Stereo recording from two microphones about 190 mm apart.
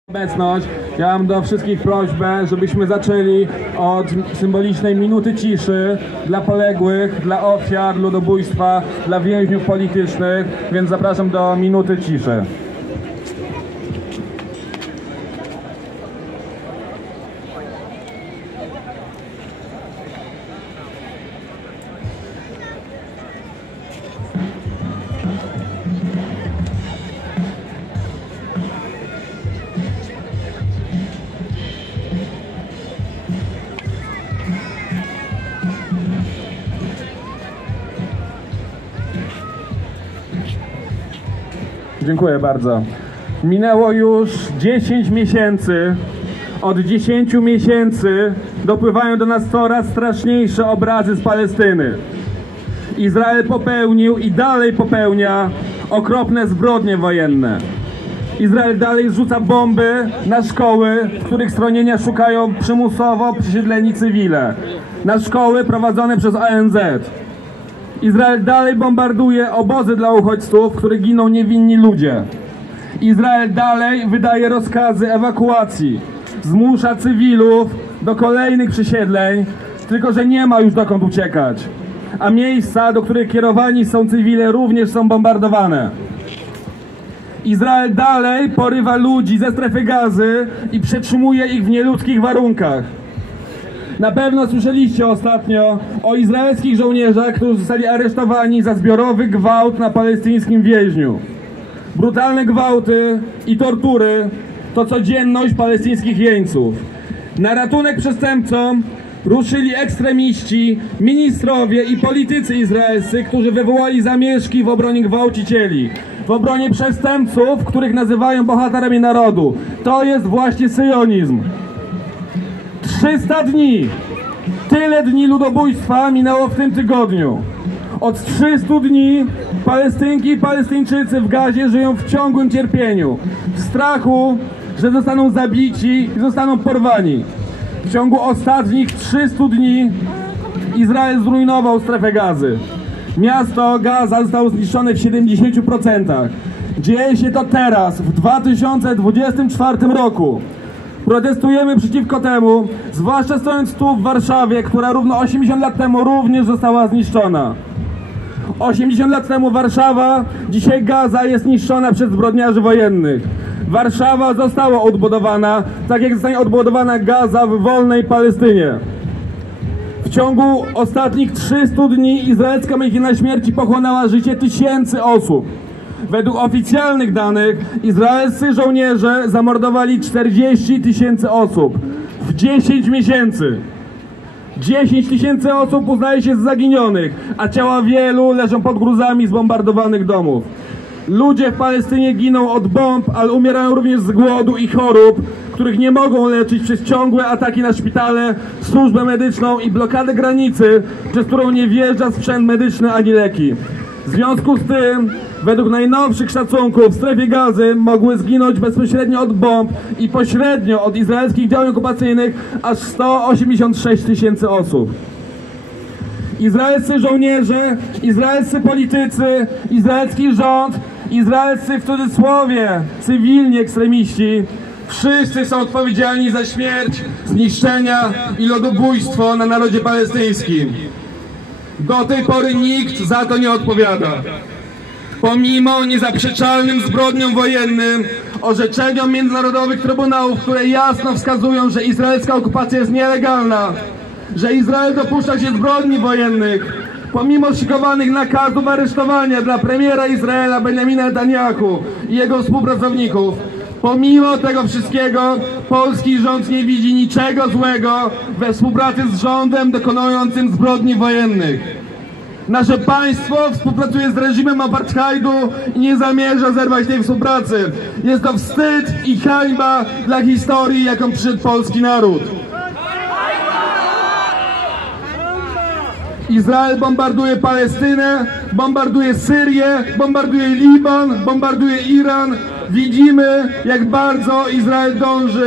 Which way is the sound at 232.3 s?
55° right (ahead or behind).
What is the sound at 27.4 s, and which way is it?
Music, 10° right (ahead or behind).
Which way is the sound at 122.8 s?
Centre (ahead or behind).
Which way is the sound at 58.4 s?
10° right (ahead or behind).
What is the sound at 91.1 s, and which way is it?
A man's voice, centre (ahead or behind).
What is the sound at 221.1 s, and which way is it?
A man's voice, 10° right (ahead or behind).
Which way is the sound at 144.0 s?
40° left (ahead or behind).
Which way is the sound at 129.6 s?
10° right (ahead or behind).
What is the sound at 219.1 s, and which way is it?
A man's voice, 20° left (ahead or behind).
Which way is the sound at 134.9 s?
Centre (ahead or behind).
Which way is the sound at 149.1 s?
5° left (ahead or behind).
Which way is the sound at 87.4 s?
10° left (ahead or behind).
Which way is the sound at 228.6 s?
5° left (ahead or behind).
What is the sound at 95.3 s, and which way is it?
A man's voice, 40° right (ahead or behind).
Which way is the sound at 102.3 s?
25° left (ahead or behind).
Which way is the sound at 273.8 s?
65° right (ahead or behind).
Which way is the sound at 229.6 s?
55° right (ahead or behind).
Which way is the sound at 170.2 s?
5° right (ahead or behind).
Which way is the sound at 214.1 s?
5° left (ahead or behind).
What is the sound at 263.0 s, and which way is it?
A man's voice, 50° right (ahead or behind).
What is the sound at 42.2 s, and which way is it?
Speech, 20° left (ahead or behind).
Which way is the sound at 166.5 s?
5° right (ahead or behind).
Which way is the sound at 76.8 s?
5° right (ahead or behind).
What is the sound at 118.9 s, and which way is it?
A man's voice, 5° left (ahead or behind).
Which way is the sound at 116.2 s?
35° left (ahead or behind).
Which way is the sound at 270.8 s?
50° right (ahead or behind).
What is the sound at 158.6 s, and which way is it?
A man's voice, 5° right (ahead or behind).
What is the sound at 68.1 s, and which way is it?
A man's voice, 5° right (ahead or behind).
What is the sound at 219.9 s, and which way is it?
A man's voice, 5° left (ahead or behind).